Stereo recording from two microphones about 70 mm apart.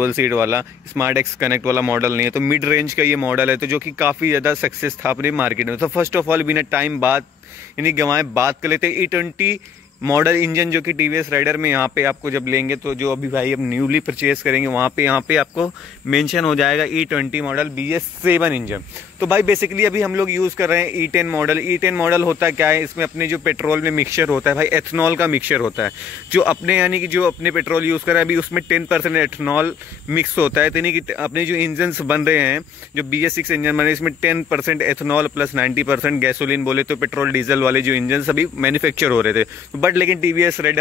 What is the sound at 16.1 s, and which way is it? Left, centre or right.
Speech, centre.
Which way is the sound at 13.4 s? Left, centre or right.
Right.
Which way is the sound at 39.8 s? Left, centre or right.
Right.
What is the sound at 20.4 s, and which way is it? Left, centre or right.
Speech, right.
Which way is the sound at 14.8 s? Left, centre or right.
Right.